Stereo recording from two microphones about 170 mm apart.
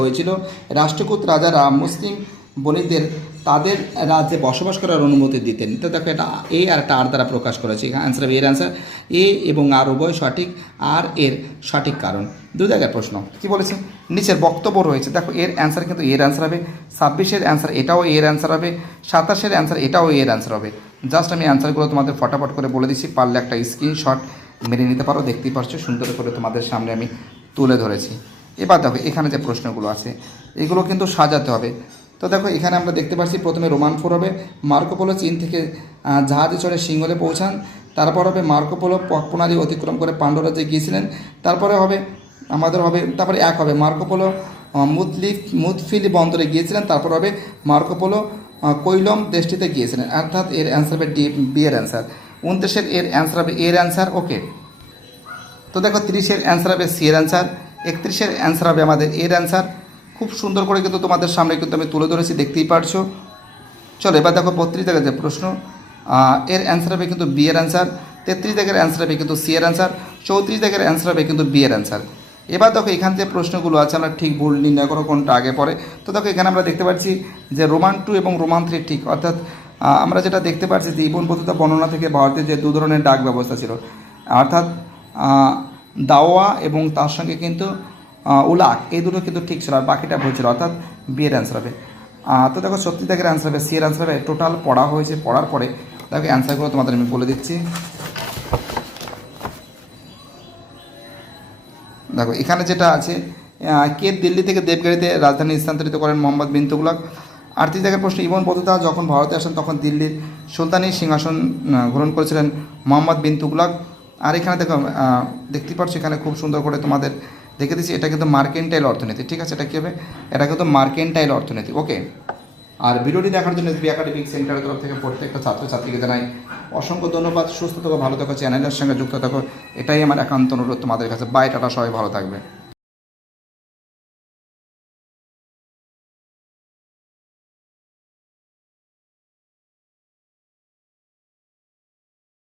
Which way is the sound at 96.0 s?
Centre (ahead or behind).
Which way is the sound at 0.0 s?
35° right (ahead or behind).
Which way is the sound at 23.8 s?
5° right (ahead or behind).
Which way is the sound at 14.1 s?
Centre (ahead or behind).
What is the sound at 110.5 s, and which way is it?
Speech, centre (ahead or behind).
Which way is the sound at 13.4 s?
20° right (ahead or behind).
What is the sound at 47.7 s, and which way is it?
A man's voice, 30° right (ahead or behind).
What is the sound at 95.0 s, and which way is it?
A man's voice, 15° right (ahead or behind).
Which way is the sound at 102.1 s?
Centre (ahead or behind).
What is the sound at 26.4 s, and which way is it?
Speech, 10° left (ahead or behind).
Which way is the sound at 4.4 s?
50° right (ahead or behind).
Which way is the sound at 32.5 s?
25° right (ahead or behind).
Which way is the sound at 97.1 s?
10° right (ahead or behind).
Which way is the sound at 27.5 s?
10° right (ahead or behind).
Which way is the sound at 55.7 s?
20° right (ahead or behind).